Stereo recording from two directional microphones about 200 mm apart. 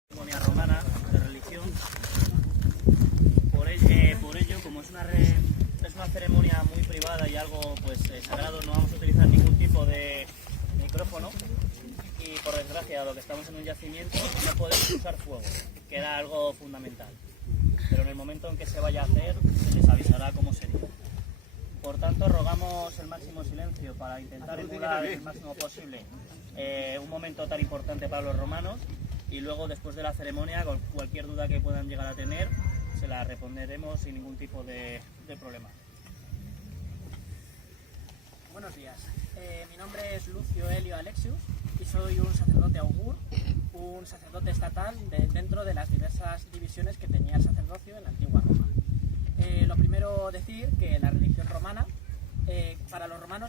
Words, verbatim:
romana de religión. Por ello, eh, por ello como es una, re, es una ceremonia muy privada y algo pues eh, sagrado, no vamos a utilizar ningún tipo de micrófono. Y por desgracia, dado que estamos en un yacimiento, no podemos usar fuego, que era algo fundamental. Pero en el momento en que se vaya a hacer, se les avisará cómo sería. Por tanto, rogamos el máximo silencio para intentar emular el máximo posible eh, un momento tan importante para los romanos, y luego, después de la ceremonia, con cualquier duda que puedan llegar a tener, se la responderemos sin ningún tipo de, de problema. Buenos días. Eh, mi nombre es Lucio Helio Alexius y soy un sacerdote augur, un sacerdote estatal de, dentro de las diversas divisiones que tenía el sacerdocio en la antigua Roma. Eh, lo primero decir que la religión romana, eh, para los romanos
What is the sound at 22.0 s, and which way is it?
Speech, 15° right (ahead or behind).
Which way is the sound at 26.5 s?
15° right (ahead or behind).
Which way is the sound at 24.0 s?
15° right (ahead or behind).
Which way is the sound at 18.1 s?
15° right (ahead or behind).